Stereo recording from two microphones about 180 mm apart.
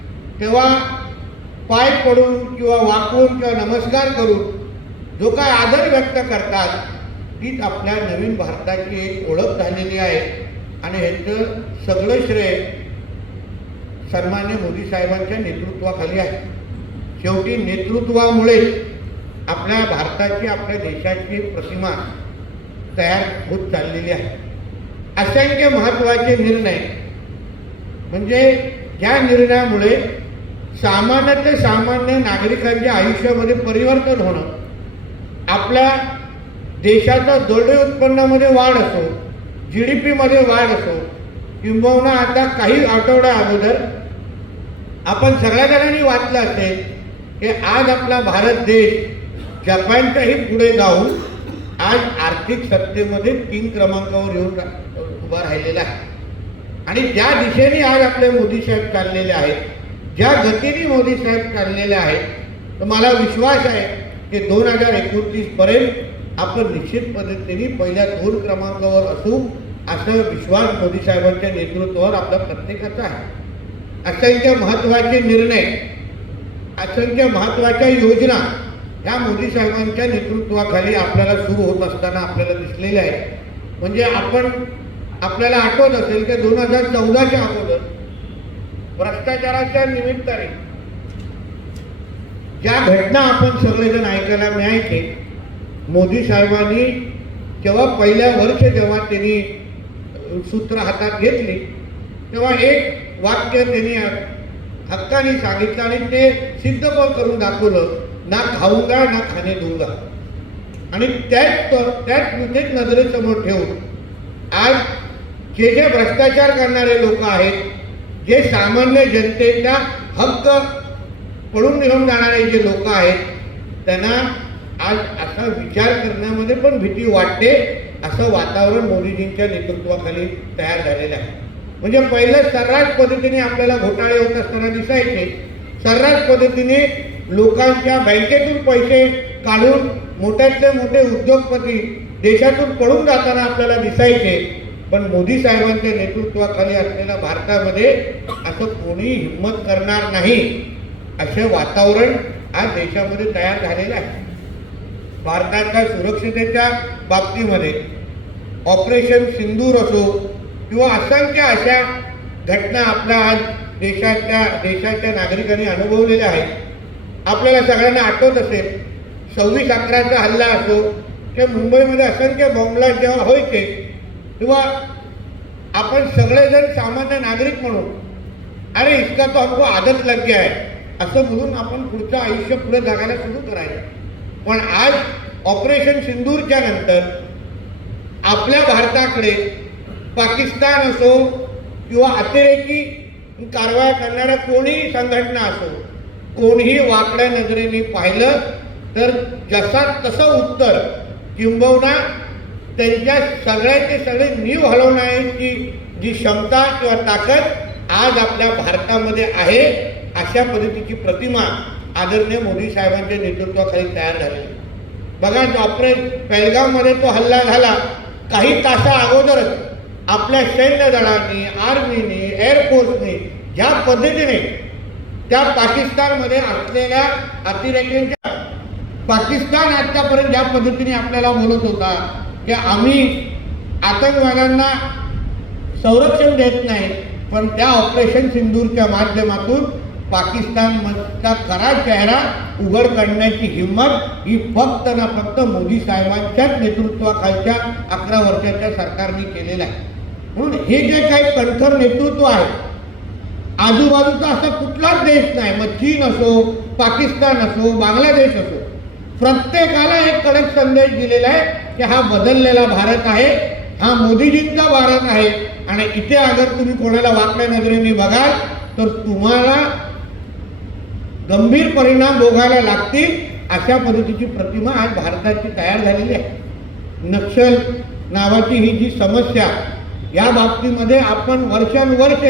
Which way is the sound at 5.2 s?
50° left (ahead or behind).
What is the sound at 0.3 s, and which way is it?
A man's voice, 50° left (ahead or behind).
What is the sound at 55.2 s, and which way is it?
A man's voice, 50° left (ahead or behind).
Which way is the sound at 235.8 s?
50° left (ahead or behind).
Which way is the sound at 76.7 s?
50° left (ahead or behind).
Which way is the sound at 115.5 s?
45° left (ahead or behind).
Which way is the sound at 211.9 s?
45° left (ahead or behind).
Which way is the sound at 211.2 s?
45° left (ahead or behind).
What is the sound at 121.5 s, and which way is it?
A man's voice, 45° left (ahead or behind).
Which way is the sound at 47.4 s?
50° left (ahead or behind).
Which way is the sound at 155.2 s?
45° left (ahead or behind).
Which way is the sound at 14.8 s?
50° left (ahead or behind).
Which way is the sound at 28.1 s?
50° left (ahead or behind).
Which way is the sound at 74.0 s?
50° left (ahead or behind).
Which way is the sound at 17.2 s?
50° left (ahead or behind).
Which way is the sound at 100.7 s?
50° left (ahead or behind).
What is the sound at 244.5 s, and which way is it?
A man's voice, 50° left (ahead or behind).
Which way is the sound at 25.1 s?
45° left (ahead or behind).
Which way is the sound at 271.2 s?
45° left (ahead or behind).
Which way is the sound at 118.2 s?
45° left (ahead or behind).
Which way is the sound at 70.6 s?
50° left (ahead or behind).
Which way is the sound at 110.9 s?
50° left (ahead or behind).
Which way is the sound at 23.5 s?
50° left (ahead or behind).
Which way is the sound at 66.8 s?
50° left (ahead or behind).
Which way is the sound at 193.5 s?
45° left (ahead or behind).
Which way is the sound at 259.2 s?
45° left (ahead or behind).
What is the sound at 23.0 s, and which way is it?
A man's voice, 50° left (ahead or behind).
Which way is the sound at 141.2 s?
45° left (ahead or behind).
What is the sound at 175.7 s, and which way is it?
A man's voice, 50° left (ahead or behind).